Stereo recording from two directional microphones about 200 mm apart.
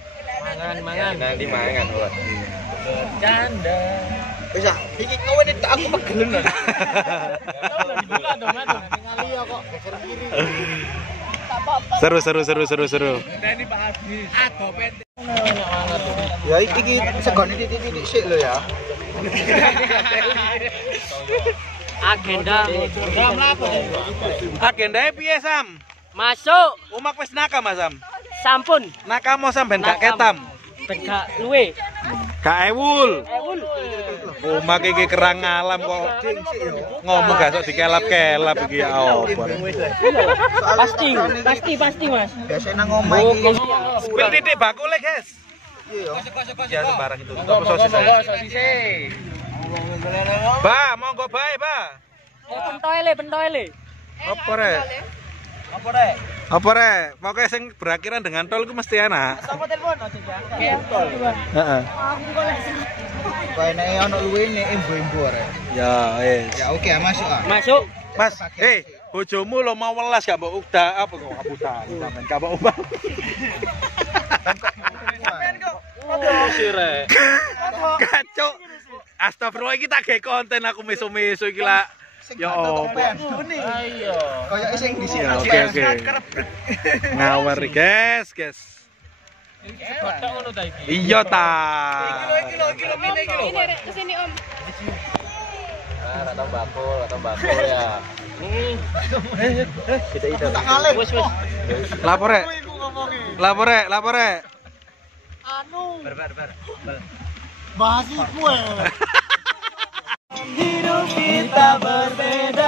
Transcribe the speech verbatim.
Mangan, mangan. Nanti mangan, buat. Bercanda. Bisa, iki kowe nek aku pegelen lho. Dibuka dong, dong. Ngali ya kok geser kiri. Seru seru seru seru seru. Ini Pak Adi. Aduh, pete. Ya iki segone titik-titik sik lho ya. Agenda agenda piye Sam? Masuk. Umak wis nakam Mas Sam. Sampun. Nakamo Sam ben gak ketam. Ben gak luwe. Gak ewul. Ewul. Umak iki kerang alam kok. Ngomong gak sok dikelap-kelap iki ya opo. Pasti, pasti pasti Mas. Biasa nang omah iki. Spil titik bakule, guys. Iya. Ya sembarang itu. Apa sosis? Sosis. Ba, monggo bae, Ba. Pentoile, pentoile. Apa rek? Apa rek? Apa rek? Pokoke sing berakhiran dengan tol ku mesti enak. Sopo telepon aja ya? Tol. Heeh. Aku koleksi. Kayak nek ono luwene embo-embo rek. Ya, wis. Ya oke, masuk ah. Masuk. Mas, eh, bojomu lo mau welas gak mbok udah apa kok kabutan sampean gak mbok umbang. Sampean kok opo rek? Kacuk. Astagfirullah iki tak gawe konten aku meso-meso iki lah. Ya opo. Ayo. Kayak sing di sini. Oke oke. Ngawur guys, guys. Iki foto ngono ta iki. Iya ta. Iki lho, iki lho, iki lho. Ini rek kesini Om. Ah, ora tau bakul, ora tau bakul ya. Heeh. Eh, kita itu. Tak ngalih. Wis wis. Lapor rek. Lapor rek, lapor rek. Anu. Bar bar bar. Bahas iku. Hidup kita berbeda.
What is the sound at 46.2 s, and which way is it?
Speech, 50° left (ahead or behind).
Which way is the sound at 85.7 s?
60° left (ahead or behind).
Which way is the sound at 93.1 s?
45° left (ahead or behind).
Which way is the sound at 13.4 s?
55° left (ahead or behind).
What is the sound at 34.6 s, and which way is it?
Speech, centre (ahead or behind).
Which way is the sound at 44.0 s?
Centre (ahead or behind).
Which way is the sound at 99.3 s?
50° right (ahead or behind).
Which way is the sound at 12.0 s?
5° left (ahead or behind).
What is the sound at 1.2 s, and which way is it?
Speech, 40° left (ahead or behind).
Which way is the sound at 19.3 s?
55° left (ahead or behind).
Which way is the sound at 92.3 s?
55° left (ahead or behind).